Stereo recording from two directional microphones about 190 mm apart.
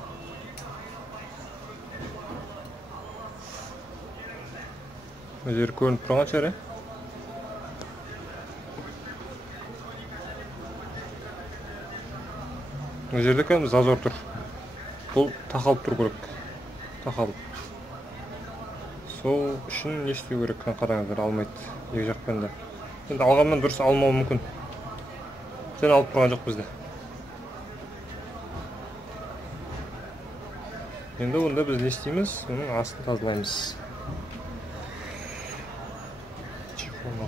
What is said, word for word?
Öyle ko'rinib turgan chara. Bu yerda ham zazor tur. Bu taqalib tur kerak. Taqalib. Сол үшін не істеу керек екен қараңыздар, алмайды екі жақпен де. Енді алғаннан дұрыс алмауы мүмкін. Сен алып тұрған жоқ бізде. Енді онда біз не істейміз? Оның астын тазалаймыз. Чехолын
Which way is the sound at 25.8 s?
5° left (ahead or behind).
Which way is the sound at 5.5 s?
10° left (ahead or behind).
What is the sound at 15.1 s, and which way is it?
A man's voice, 5° left (ahead or behind).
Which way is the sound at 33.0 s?
25° left (ahead or behind).